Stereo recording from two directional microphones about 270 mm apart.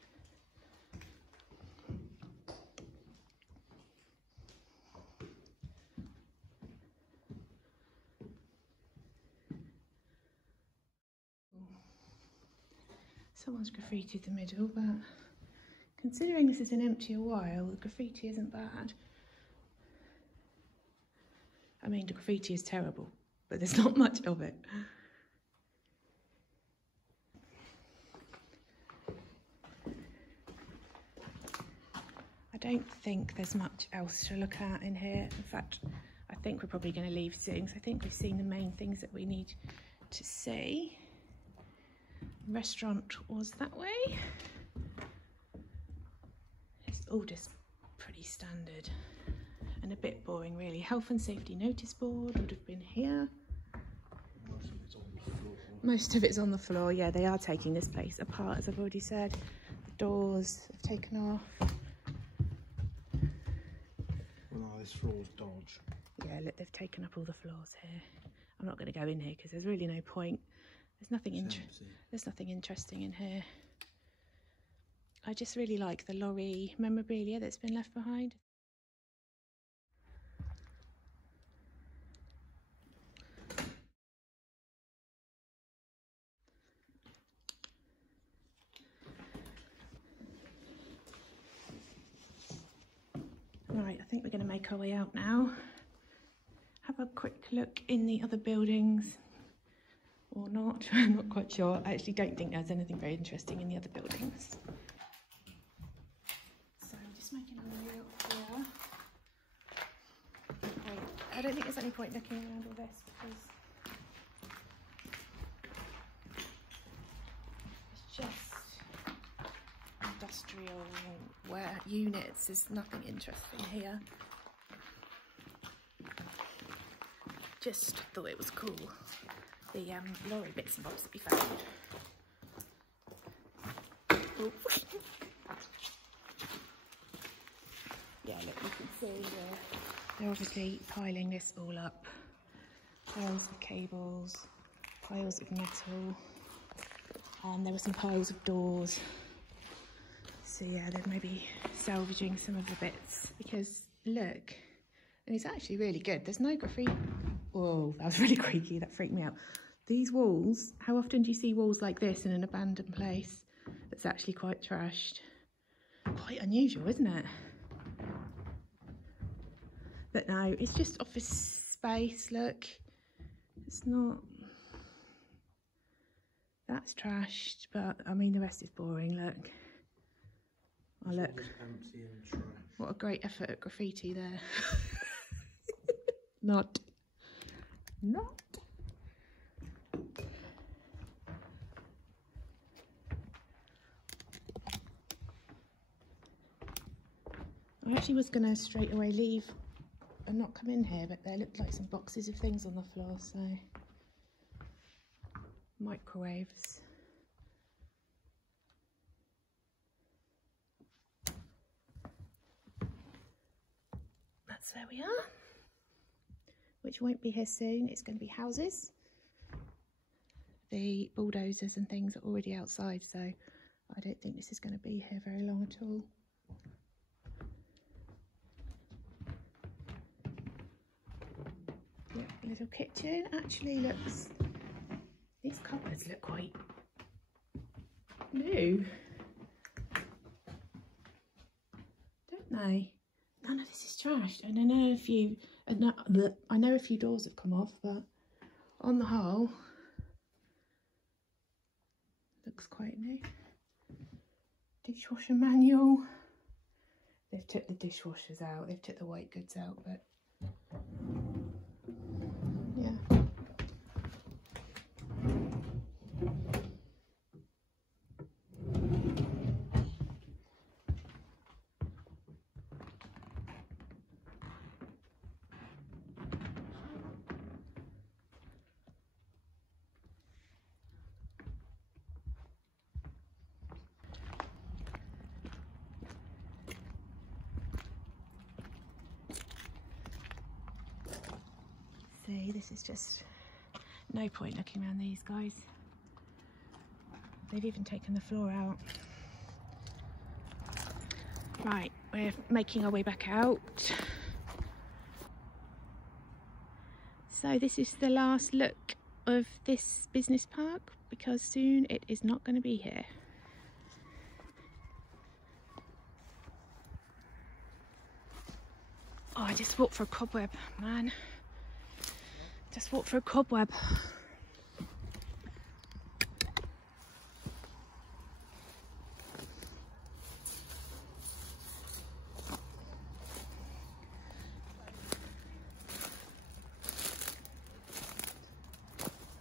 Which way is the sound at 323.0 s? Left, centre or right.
Centre.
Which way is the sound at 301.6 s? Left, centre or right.
Centre.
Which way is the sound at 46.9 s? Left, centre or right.
Centre.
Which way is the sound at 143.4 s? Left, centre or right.
Centre.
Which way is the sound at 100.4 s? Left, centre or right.
Centre.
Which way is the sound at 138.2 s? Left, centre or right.
Centre.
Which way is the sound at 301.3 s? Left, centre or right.
Centre.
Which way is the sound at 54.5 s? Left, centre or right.
Centre.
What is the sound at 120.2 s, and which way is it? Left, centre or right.
Speech, centre.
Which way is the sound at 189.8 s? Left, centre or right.
Centre.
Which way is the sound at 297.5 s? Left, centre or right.
Centre.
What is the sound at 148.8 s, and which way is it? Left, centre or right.
Speech, centre.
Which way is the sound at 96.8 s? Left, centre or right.
Centre.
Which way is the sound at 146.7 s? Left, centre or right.
Centre.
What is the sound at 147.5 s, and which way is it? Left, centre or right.
Speech, centre.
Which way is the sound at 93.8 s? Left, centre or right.
Centre.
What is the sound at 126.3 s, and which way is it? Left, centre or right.
Run, left.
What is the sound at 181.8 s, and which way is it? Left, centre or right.
Speech, centre.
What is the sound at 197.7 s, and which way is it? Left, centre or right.
Speech, left.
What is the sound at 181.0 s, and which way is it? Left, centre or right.
Speech, centre.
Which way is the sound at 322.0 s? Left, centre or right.
Centre.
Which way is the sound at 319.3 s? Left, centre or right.
Centre.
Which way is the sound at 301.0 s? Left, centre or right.
Centre.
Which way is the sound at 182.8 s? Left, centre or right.
Centre.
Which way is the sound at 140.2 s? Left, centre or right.
Centre.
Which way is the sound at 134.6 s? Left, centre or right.
Centre.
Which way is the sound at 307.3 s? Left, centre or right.
Centre.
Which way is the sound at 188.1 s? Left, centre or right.
Centre.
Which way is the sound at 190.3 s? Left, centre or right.
Centre.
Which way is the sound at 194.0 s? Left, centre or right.
Centre.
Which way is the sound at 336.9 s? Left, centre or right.
Centre.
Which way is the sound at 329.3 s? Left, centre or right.
Centre.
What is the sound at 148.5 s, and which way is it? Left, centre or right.
Speech, centre.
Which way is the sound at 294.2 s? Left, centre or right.
Centre.